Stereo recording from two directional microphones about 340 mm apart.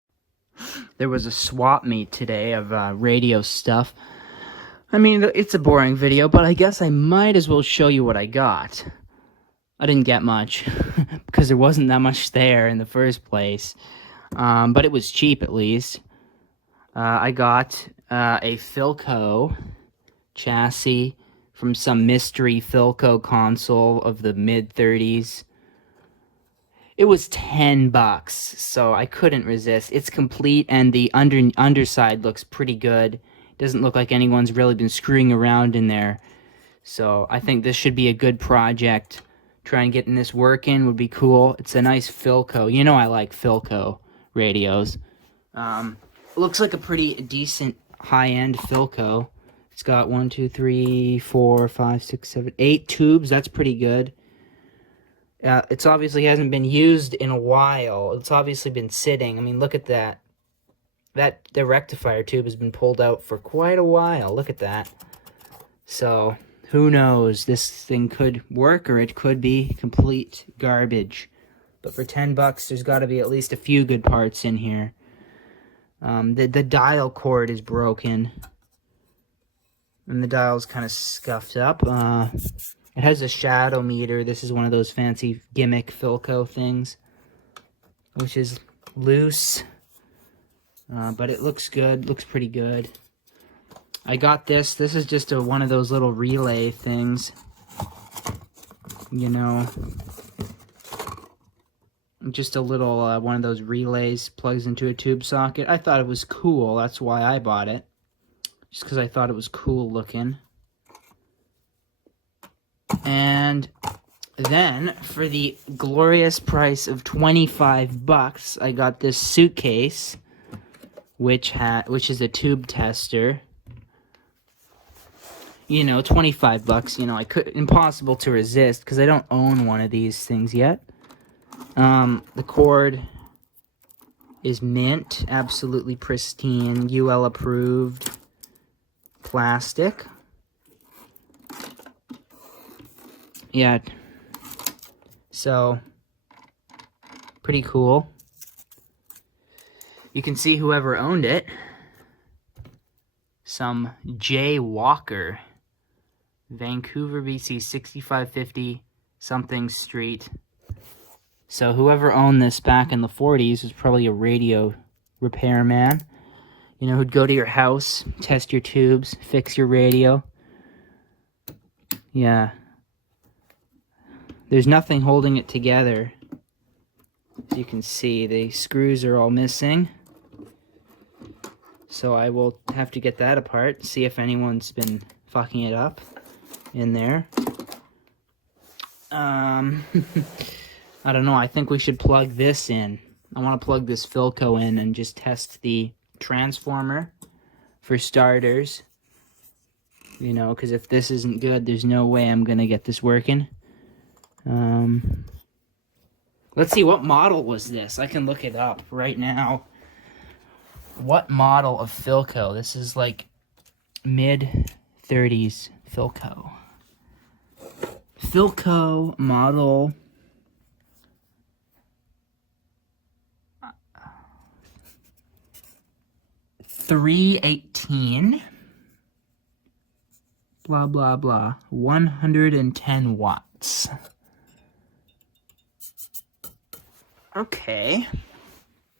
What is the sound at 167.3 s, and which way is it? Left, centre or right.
Speech, centre.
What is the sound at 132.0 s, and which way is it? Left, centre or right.
Speech, centre.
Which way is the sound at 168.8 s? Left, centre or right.
Left.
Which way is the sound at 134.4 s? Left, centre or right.
Centre.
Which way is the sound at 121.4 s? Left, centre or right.
Centre.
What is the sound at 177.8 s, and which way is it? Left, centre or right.
Speech, centre.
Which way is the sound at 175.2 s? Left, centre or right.
Centre.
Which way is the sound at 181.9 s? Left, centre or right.
Centre.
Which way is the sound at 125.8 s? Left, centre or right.
Centre.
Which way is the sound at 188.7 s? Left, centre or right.
Centre.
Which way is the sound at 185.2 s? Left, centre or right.
Centre.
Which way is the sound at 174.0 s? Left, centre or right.
Left.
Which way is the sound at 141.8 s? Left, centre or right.
Centre.